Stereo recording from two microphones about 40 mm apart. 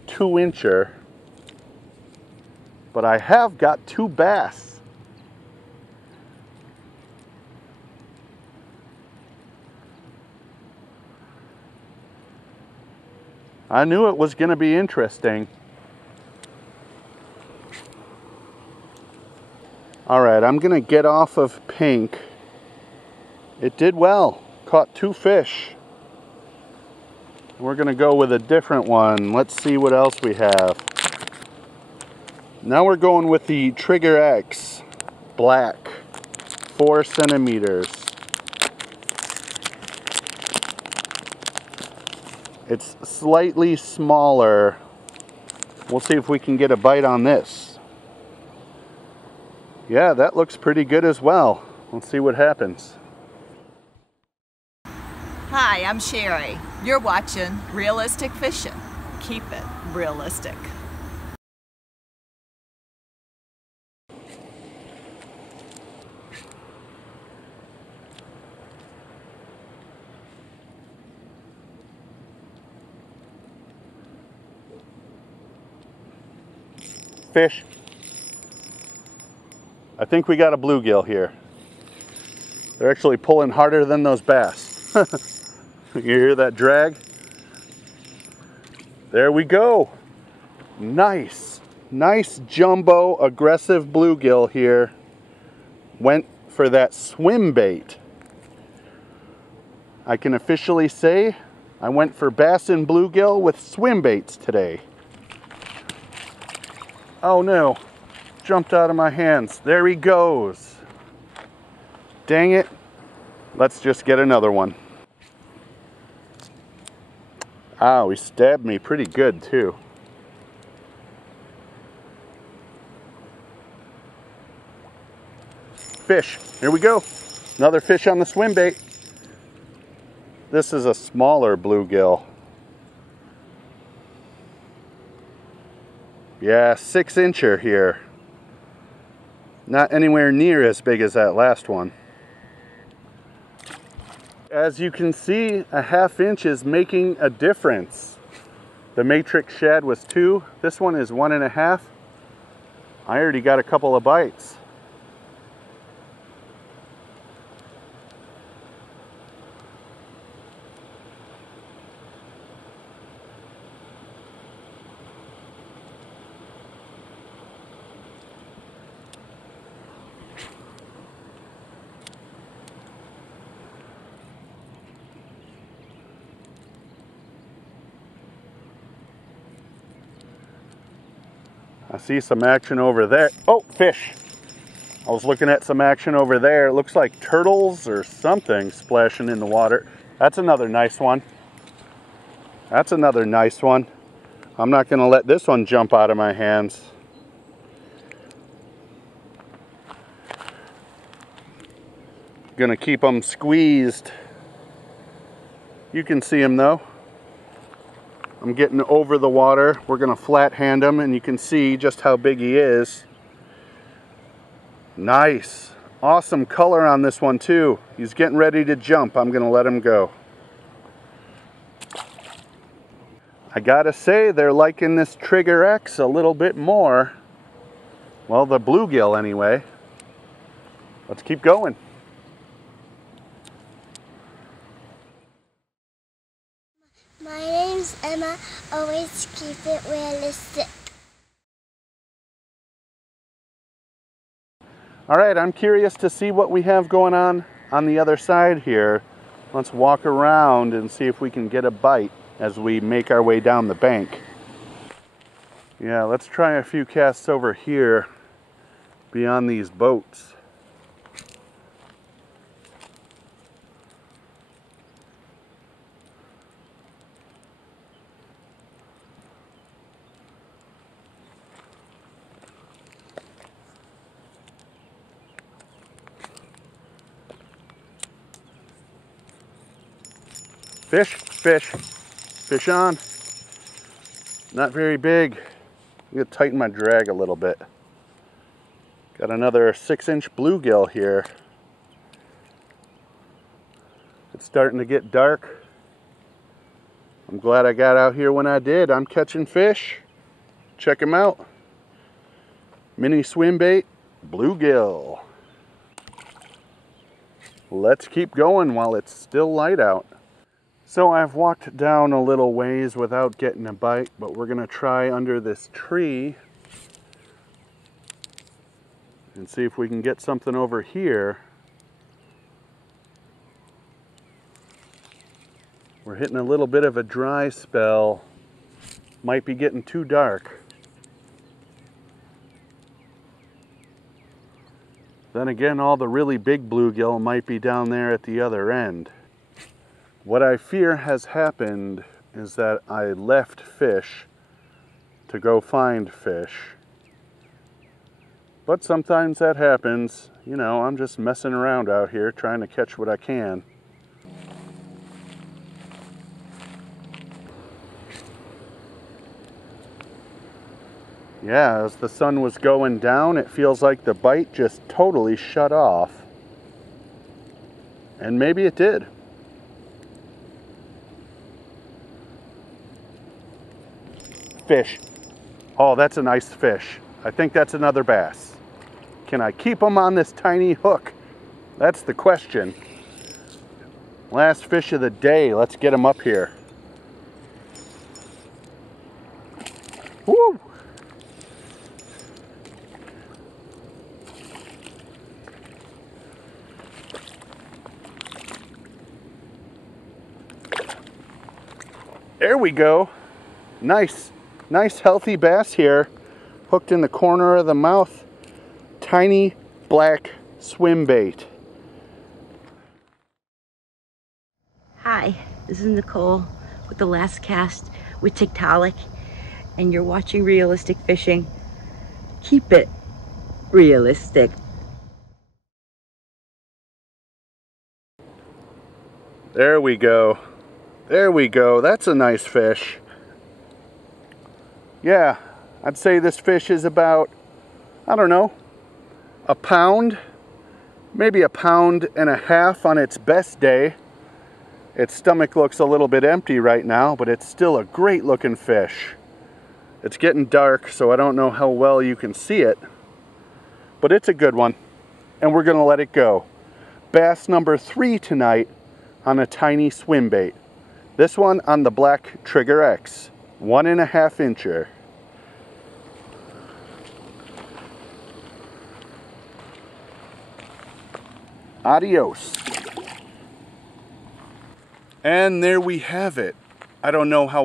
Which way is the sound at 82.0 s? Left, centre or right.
Right.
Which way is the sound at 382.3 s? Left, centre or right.
Centre.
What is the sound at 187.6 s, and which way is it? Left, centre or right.
Speech, centre.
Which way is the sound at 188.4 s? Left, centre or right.
Centre.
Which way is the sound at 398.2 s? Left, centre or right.
Centre.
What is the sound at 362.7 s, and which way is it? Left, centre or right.
Speech, centre.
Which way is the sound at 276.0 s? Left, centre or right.
Centre.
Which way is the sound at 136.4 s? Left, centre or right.
Centre.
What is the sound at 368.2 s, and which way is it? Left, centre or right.
Speech, centre.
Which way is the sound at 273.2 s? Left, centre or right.
Centre.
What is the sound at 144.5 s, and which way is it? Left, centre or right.
Speech, centre.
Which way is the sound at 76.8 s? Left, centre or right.
Right.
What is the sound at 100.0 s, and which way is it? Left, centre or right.
Speech, centre.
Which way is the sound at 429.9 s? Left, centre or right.
Centre.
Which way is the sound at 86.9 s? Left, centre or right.
Right.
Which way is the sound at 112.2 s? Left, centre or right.
Centre.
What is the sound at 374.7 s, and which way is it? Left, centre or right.
Speech, left.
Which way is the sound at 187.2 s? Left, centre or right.
Centre.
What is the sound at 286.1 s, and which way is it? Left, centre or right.
Speech, centre.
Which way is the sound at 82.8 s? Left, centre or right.
Centre.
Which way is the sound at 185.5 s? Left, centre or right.
Centre.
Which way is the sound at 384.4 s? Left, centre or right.
Centre.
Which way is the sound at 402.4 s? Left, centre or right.
Centre.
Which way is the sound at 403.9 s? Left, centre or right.
Centre.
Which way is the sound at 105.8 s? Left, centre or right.
Centre.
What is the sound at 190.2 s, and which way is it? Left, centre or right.
Speech, centre.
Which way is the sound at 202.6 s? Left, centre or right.
Centre.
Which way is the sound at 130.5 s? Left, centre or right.
Centre.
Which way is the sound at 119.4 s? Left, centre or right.
Centre.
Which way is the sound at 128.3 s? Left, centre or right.
Centre.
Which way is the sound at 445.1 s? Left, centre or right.
Centre.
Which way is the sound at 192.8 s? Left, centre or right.
Centre.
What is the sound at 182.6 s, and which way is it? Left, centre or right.
Speech, centre.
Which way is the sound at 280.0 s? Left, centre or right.
Centre.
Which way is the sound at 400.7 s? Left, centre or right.
Centre.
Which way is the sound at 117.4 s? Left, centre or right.
Centre.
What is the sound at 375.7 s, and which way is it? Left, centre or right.
Speech, centre.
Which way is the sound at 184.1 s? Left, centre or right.
Right.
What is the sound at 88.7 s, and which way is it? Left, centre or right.
Boat, centre.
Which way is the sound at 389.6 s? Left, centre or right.
Centre.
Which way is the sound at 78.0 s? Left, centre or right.
Right.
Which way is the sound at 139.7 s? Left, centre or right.
Centre.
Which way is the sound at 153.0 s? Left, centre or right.
Centre.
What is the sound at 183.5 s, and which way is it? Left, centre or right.
Speech, left.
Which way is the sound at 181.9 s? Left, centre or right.
Centre.